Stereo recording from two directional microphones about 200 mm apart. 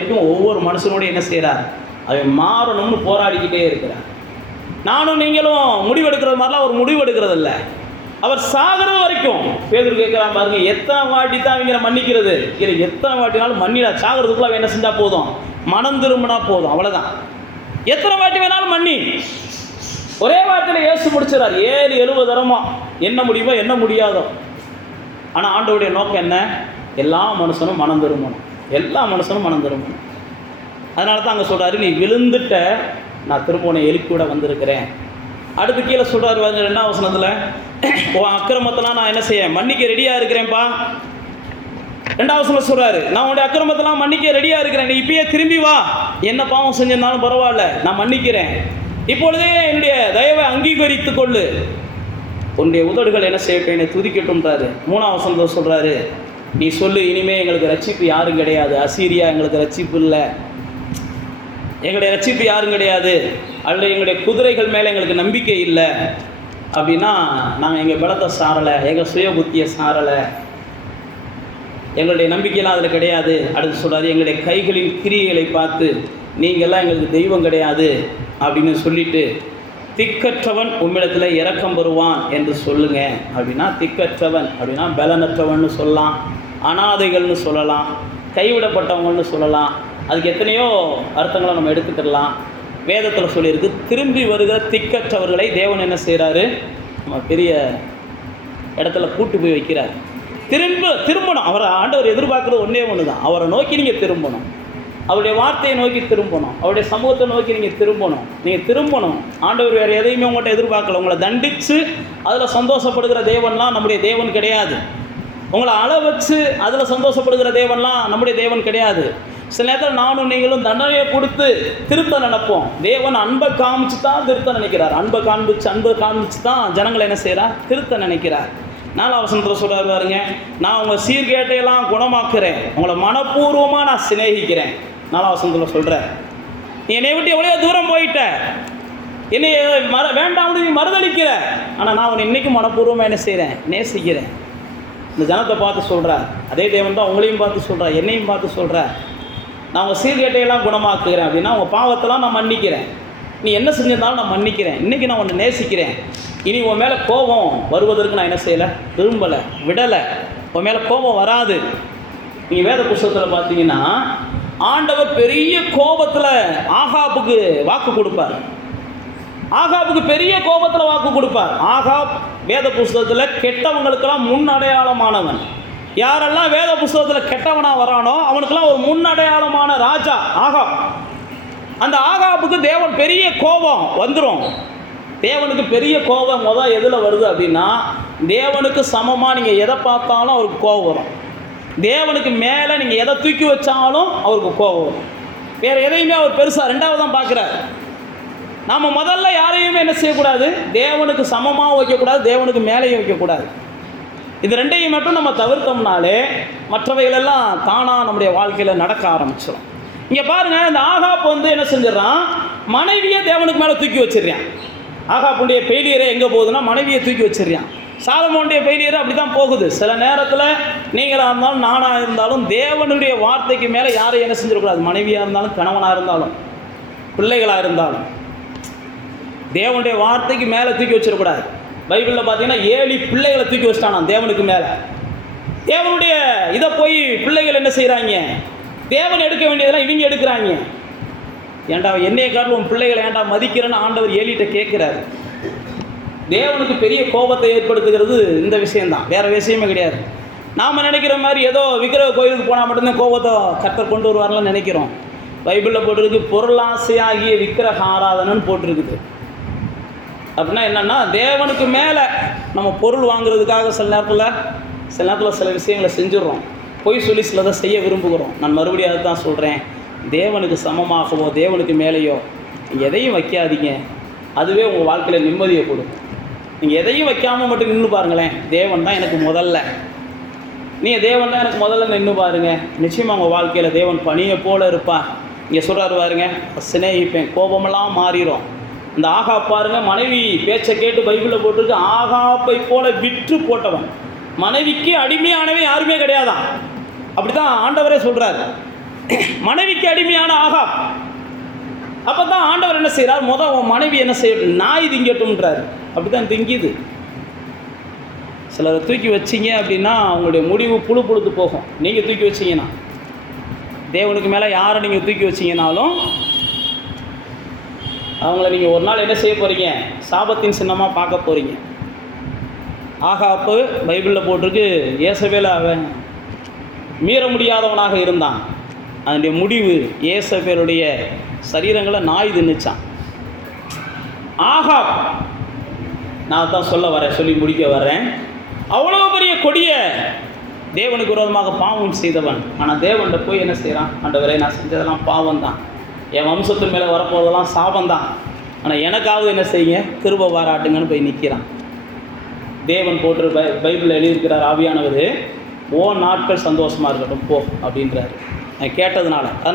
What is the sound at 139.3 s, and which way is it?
A man's voice, 30° left (ahead or behind).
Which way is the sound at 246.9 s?
25° left (ahead or behind).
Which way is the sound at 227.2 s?
30° left (ahead or behind).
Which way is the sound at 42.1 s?
30° left (ahead or behind).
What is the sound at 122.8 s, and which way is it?
A man's voice, 30° left (ahead or behind).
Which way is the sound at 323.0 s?
45° left (ahead or behind).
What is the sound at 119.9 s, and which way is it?
A man's voice, 35° left (ahead or behind).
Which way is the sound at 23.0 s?
30° left (ahead or behind).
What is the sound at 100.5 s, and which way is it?
A man's voice, 35° left (ahead or behind).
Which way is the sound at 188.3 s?
30° left (ahead or behind).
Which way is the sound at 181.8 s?
30° left (ahead or behind).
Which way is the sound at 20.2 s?
30° left (ahead or behind).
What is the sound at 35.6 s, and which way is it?
A man's voice, 35° left (ahead or behind).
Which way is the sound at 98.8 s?
40° left (ahead or behind).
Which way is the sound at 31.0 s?
40° left (ahead or behind).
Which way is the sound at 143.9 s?
40° left (ahead or behind).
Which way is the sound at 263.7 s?
35° left (ahead or behind).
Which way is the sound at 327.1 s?
25° left (ahead or behind).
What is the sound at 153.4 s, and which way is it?
Speech, 30° left (ahead or behind).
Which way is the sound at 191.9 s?
30° left (ahead or behind).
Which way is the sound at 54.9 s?
35° left (ahead or behind).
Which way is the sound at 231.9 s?
35° left (ahead or behind).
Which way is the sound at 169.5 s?
30° left (ahead or behind).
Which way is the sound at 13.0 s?
30° left (ahead or behind).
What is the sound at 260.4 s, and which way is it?
A man's voice, 30° left (ahead or behind).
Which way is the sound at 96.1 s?
35° left (ahead or behind).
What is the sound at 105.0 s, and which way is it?
A man's voice, 30° left (ahead or behind).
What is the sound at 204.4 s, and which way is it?
A man's voice, 30° left (ahead or behind).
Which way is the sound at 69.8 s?
30° left (ahead or behind).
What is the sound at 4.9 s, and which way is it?
A man's voice, 30° left (ahead or behind).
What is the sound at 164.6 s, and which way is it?
Speech, 30° left (ahead or behind).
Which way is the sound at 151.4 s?
30° left (ahead or behind).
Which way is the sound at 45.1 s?
45° left (ahead or behind).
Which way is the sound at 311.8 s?
30° left (ahead or behind).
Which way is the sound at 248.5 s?
35° left (ahead or behind).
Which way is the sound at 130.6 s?
35° left (ahead or behind).